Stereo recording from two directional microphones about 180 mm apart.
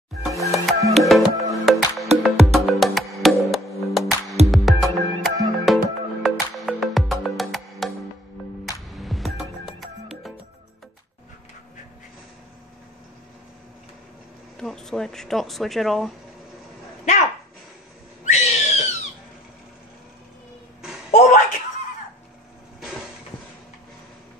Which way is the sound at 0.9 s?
Centre (ahead or behind).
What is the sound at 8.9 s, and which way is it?
Music, centre (ahead or behind).